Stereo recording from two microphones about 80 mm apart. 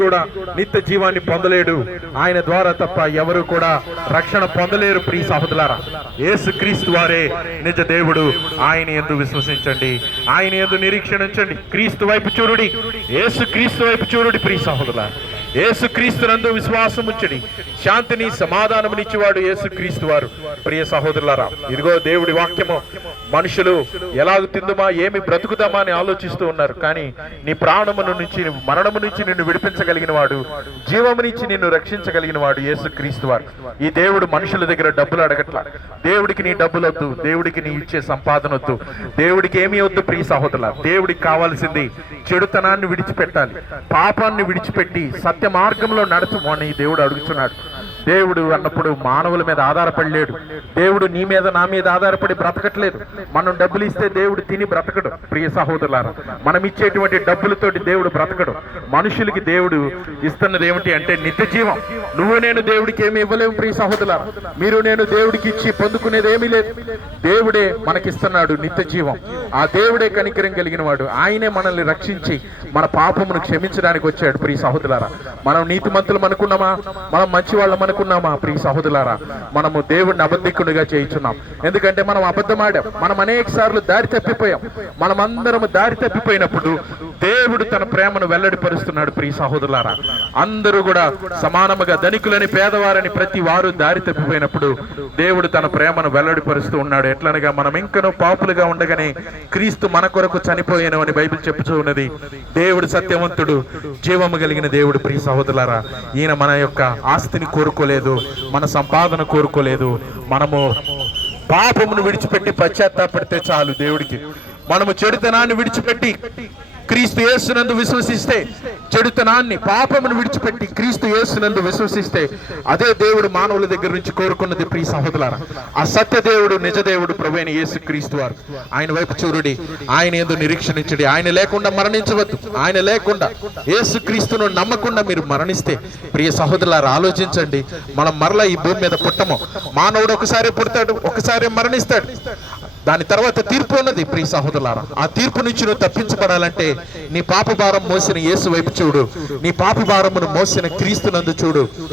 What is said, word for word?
కూడా నిత్య జీవాన్ని పొందలేడు. ఆయన ద్వారా తప్ప ఎవరు కూడా రక్షణ పొందలేరు. ప్రియ సహోదరులారా, యేసుక్రీస్తు వారే నిజ దేవుడు. ఆయన యందు విశ్వసించండి, ఆయన యందు నిరీక్షణ ఉంచండి. క్రీస్తు వైపు చూరుడి, యేసుక్రీస్తు వైపు చూరుడి. ప్రియ సహోదరులారా, యేసుక్రీస్తునందు విశ్వాసం ఉంచండి. శాంతిని సమాధానమునిచ్చేవాడు యేసుక్రీస్తు వారు. ప్రియ సహోదరులారా, ఇదిగో దేవుడి వాక్యము. మనుషులు ఎలాగ తిందుమా, ఏమి బ్రతుకుదామా అని ఆలోచిస్తూ ఉన్నారు. కానీ నీ ప్రాణమును నుంచి, మరణము నుంచి నిన్ను విడిపించగలిగిన వాడు, జీవము నుంచి నిన్ను రక్షించగలిగిన వాడు యేసుక్రీస్తు వారు. ఈ దేవుడు మనుషుల దగ్గర డబ్బులు అడగట్లా. దేవుడికి నీ డబ్బులు వద్దు, దేవుడికి నీ ఇచ్చే సంపాదన వద్దు, దేవుడికి ఏమీ వద్దు. ప్రియ సహోదరులారా, దేవుడికి కావాల్సింది చెడుతనాన్ని విడిచిపెట్టాలి, పాపాన్ని విడిచిపెట్టి సత్య మార్గంలో నడచమని దేవుడు అడుగుతున్నాడు. దేవుడు అన్నప్పుడు మానవుల మీద ఆధారపడలేడు. దేవుడు నీ మీద నా మీద ఆధారపడి బ్రతకట్లేదు. మనం డబ్బులు ఇస్తే దేవుడు తిని బ్రతకడు. ప్రియ సహోదరులారా, మనం ఇచ్చేటువంటి డబ్బులతోటి దేవుడు బ్రతకడు. మనుషులకి దేవుడు ఇస్తున్నది ఏమిటి అంటే నిత్య జీవం. నువ్వు నేను దేవుడికి ఏమి ఇవ్వలేము. ప్రియ సహోదరులారా, మీరు నేను దేవుడికి ఇచ్చి పొందుకునేది ఏమీ లేదు. దేవుడే మనకిస్తున్నాడు నిత్య జీవం. ఆ దేవుడే కనికరం కలిగిన వాడు. ఆయనే మనల్ని రక్షించి మన పాపమును క్షమించడానికి వచ్చాడు. ప్రియ సహోదరులారా, మనం నీతిమంతులు అనుకున్నామా, మనం మంచి వాళ్ళం అనుకున్నామా? ప్రియ సహోదరులారా, మనము దేవుడిని అబద్ధికుడిగా చేయించున్నాం. ఎందుకంటే మనం అబద్ధమాడాం, మనం అనేక సార్లు దారి తప్పిపోయాం. మనమందరం దారి తప్పిపోయినప్పుడు దేవుడు తన ప్రేమను వెల్లడిపరుస్తున్నాడు. ప్రియ సహోదరులారా, అందరూ కూడా సమానముగా ధనికులని పేదవారని ప్రతి వారు దారి తప్పిపోయినప్పుడు దేవుడు తన ప్రేమను వెల్లడిపరుస్తూ ఉన్నాడు. ఎట్లనగా మనం ఇంకనూ పాపులుగా ఉండగానే క్రీస్తు మన కొరకు చనిపోయాను అని బైబిల్ చెప్పుచూ ఉన్నది. దేవుడు సత్యవంతుడు, జీవము కలిగిన దేవుడు. ప్రియ సహోదరులారా, ఈయన మన యొక్క ఆస్తిని కోరుకోలేదు, మన సంపాదన కోరుకోలేదు. మనము పాపమును విడిచిపెట్టి పశ్చాత్తాపడితే చాలు దేవుడికి. మనము చెడుతనాన్ని విడిచిపెట్టి క్రీస్తు యేసునందు విశ్వసిస్తే, చెడుతనాన్ని పాపమును విడిచిపెట్టి క్రీస్తు యేసునందు విశ్వసిస్తే అదే దేవుడు మానవుల దగ్గర నుంచి కోరుకున్నది. ప్రియ సహోదరులారా, ఆ సత్య దేవుడు, నిజ దేవుడు ప్రభువైన యేసుక్రీస్తు వారు. ఆయన వైపు చూరుడి, ఆయన యందు నిరీక్షణించండి. ఆయన లేకుండా మరణించవద్దు. ఆయన లేకుండా, యేసుక్రీస్తును నమ్మకుండా మీరు మరణిస్తే, ప్రియ సహోదరులారా ఆలోచించండి, మనం మరలా ఈ భూమి మీద పుట్టము. మానవుడు ఒకసారి పుడతాడు, ఒకసారి మరణిస్తాడు. దాని తర్వాత తీర్పు ఉన్నది. ప్రియ సహోదరులారా, ఆ తీర్పు నుంచి నువ్వు తప్పించబడాలంటే నీ పాప భారం మోసిన యేసు వైపు చూడు, నీ పాప భారమును మోసిన క్రీస్తునందు చూడు.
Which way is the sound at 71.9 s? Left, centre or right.
Right.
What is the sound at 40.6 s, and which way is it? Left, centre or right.
A man's voice, centre.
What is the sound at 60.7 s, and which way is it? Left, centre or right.
A man's voice, right.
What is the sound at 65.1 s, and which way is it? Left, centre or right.
A man's voice, right.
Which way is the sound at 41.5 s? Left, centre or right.
Left.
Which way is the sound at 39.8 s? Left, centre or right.
Centre.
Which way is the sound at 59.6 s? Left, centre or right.
Centre.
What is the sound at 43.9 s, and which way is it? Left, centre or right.
A man's voice, left.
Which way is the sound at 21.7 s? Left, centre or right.
Centre.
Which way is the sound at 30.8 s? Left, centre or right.
Left.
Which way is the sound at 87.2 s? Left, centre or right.
Centre.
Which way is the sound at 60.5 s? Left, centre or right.
Right.